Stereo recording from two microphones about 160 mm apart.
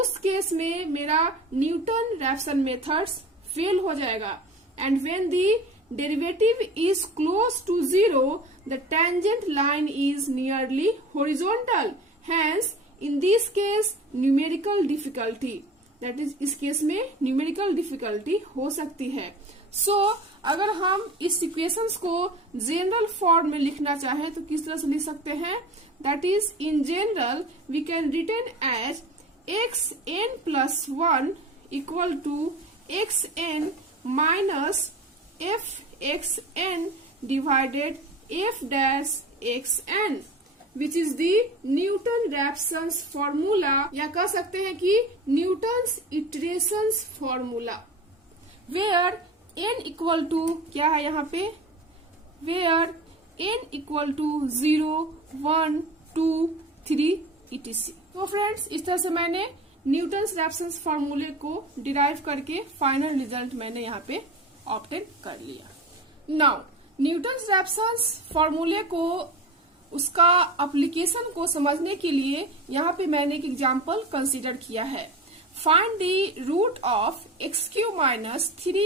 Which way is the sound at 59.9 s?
45° right (ahead or behind).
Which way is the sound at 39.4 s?
45° right (ahead or behind).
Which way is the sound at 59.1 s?
35° right (ahead or behind).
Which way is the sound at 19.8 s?
35° right (ahead or behind).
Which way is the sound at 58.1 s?
25° right (ahead or behind).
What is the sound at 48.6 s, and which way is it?
A woman's voice, 30° right (ahead or behind).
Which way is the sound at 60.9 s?
50° right (ahead or behind).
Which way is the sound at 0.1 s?
45° right (ahead or behind).